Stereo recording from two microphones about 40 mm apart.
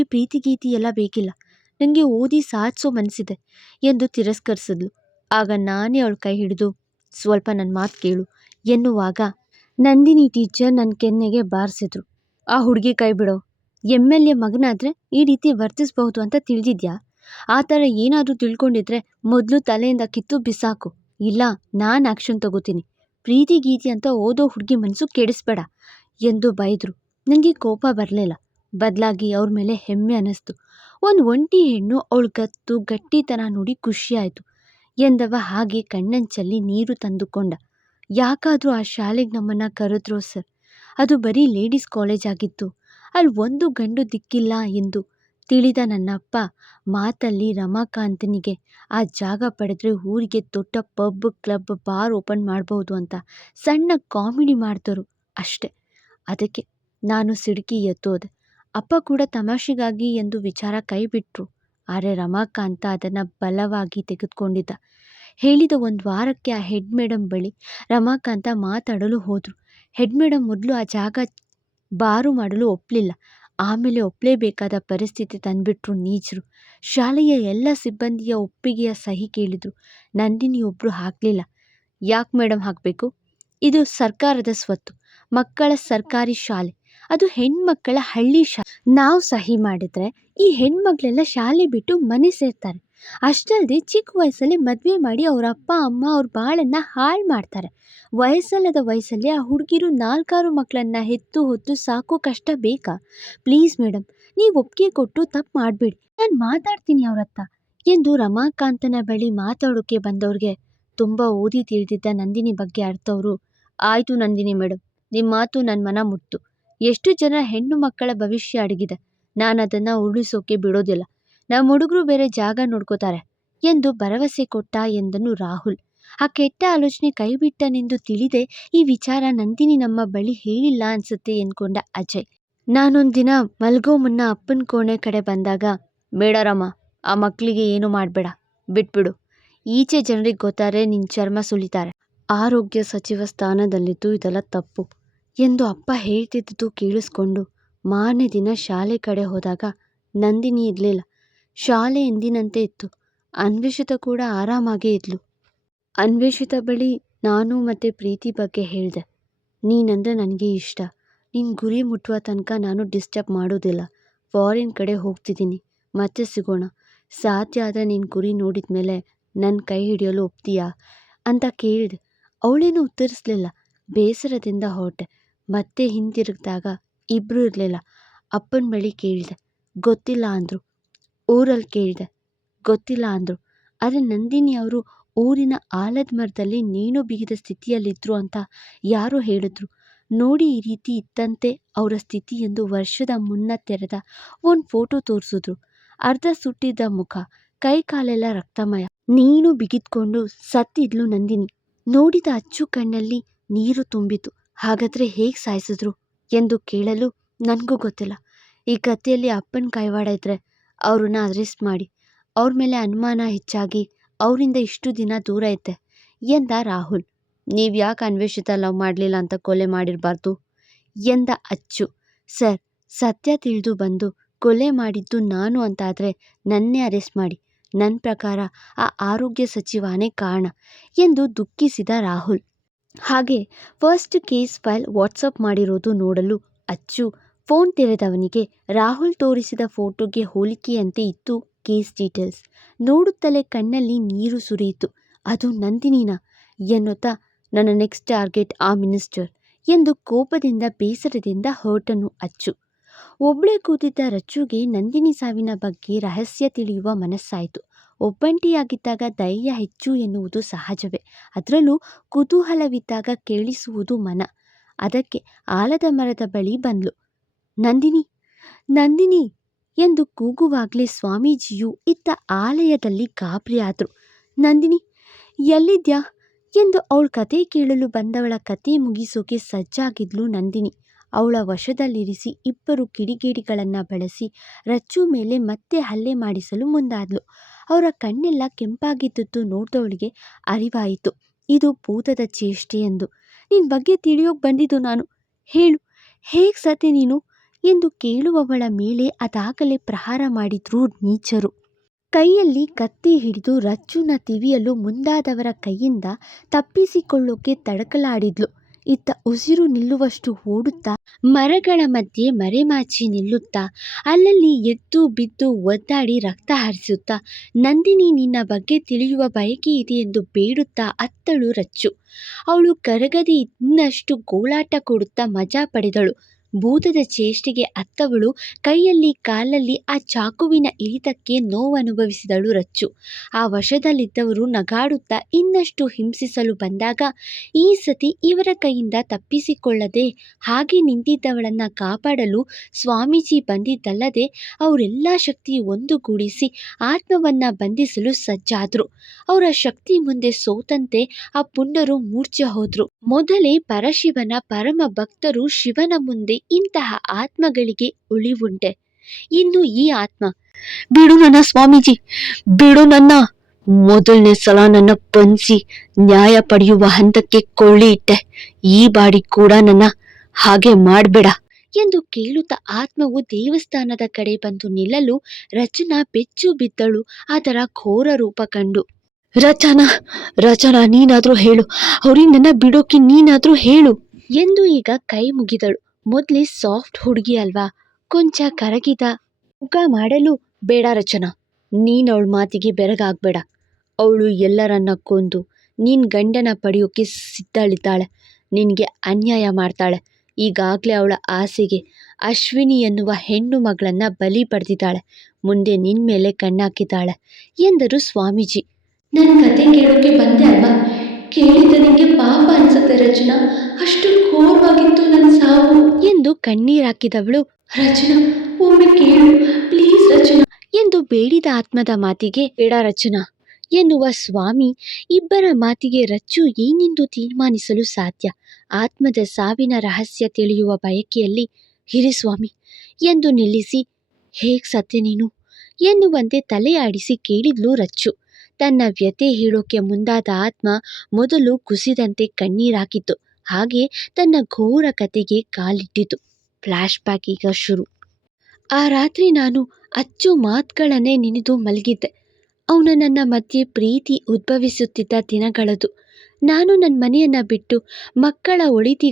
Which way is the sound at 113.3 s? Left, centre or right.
Left.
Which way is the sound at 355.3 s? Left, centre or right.
Left.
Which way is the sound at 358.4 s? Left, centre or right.
Left.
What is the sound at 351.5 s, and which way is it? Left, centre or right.
A woman's voice, left.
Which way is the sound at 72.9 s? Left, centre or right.
Left.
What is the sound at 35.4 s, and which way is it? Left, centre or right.
Speech, left.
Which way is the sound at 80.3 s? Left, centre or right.
Left.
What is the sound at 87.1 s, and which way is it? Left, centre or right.
Speech, left.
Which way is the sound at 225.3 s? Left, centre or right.
Centre.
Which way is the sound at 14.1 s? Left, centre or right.
Left.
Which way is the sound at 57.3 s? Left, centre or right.
Left.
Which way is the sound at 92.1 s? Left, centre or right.
Left.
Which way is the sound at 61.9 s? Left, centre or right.
Left.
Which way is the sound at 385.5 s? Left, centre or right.
Centre.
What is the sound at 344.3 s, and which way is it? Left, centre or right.
A woman's voice, left.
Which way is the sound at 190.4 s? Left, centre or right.
Left.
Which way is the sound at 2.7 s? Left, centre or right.
Centre.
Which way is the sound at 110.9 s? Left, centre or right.
Left.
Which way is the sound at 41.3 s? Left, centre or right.
Left.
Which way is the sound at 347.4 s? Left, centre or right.
Left.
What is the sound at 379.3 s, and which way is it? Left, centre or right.
A woman's voice, right.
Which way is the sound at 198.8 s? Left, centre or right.
Left.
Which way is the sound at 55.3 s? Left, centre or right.
Left.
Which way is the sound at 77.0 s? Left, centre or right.
Left.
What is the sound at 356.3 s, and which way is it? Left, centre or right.
Speech, left.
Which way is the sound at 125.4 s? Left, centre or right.
Left.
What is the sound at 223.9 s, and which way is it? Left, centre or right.
A woman's voice, left.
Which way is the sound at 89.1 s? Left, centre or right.
Left.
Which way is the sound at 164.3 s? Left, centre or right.
Left.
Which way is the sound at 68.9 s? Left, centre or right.
Left.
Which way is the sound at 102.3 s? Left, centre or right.
Left.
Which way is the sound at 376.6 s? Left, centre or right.
Left.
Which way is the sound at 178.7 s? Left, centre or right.
Centre.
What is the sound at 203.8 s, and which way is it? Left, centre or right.
A woman's voice, left.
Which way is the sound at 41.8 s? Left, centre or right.
Left.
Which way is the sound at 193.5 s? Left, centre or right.
Left.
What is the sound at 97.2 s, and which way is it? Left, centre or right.
Speech, left.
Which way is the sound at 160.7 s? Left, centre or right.
Left.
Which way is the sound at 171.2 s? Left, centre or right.
Left.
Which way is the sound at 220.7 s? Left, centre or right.
Left.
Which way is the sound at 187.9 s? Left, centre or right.
Left.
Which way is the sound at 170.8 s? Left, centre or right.
Left.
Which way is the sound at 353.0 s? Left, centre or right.
Left.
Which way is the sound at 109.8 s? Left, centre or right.
Left.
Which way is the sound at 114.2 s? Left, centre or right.
Left.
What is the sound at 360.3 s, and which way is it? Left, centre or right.
A woman's voice, centre.